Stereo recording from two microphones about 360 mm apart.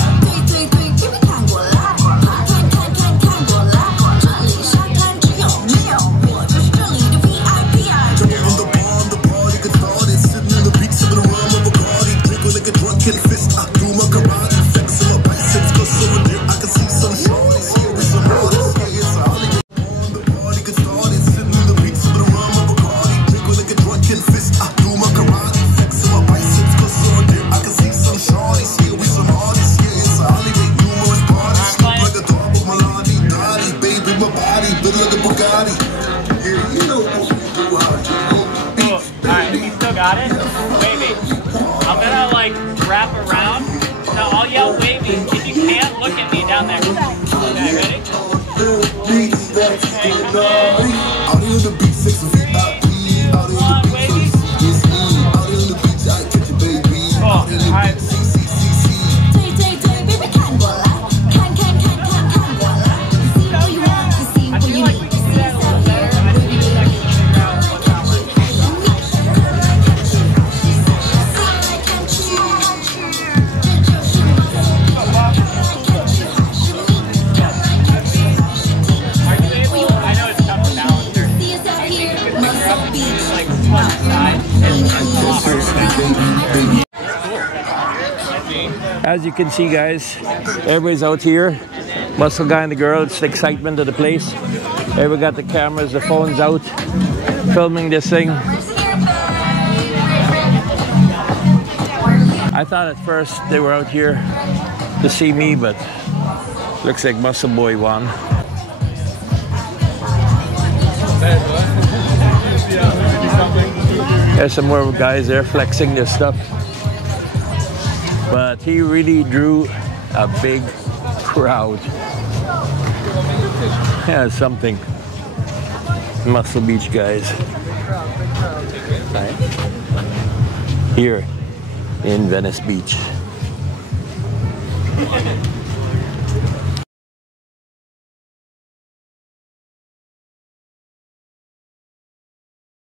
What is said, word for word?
Got it? Wavy. I'm gonna like wrap around. No, I'll yell wavy. If you can't, look at me down there. Okay, ready? Okay, come on, wavy. Cool. Alright. As you can see, guys, everybody's out here. Muscle guy and the girl, it's the excitement of the place. Everybody got the cameras, the phones out, filming this thing. I thought at first they were out here to see me, but looks like Muscle Boy won. There's some more guys there flexing their stuff. But he really drew a big crowd. Yeah, something. Muscle Beach guys. Here in Venice Beach.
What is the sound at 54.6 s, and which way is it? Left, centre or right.
Music, centre.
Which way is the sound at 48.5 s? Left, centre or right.
Left.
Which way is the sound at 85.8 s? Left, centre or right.
Left.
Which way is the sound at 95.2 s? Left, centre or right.
Centre.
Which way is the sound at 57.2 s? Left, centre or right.
Left.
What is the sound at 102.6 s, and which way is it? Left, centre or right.
Speech, right.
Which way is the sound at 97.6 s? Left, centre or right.
Centre.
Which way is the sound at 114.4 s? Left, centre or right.
Centre.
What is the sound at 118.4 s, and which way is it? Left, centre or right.
Speech, right.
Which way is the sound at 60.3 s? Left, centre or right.
Left.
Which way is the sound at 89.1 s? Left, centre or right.
Right.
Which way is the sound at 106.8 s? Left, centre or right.
Right.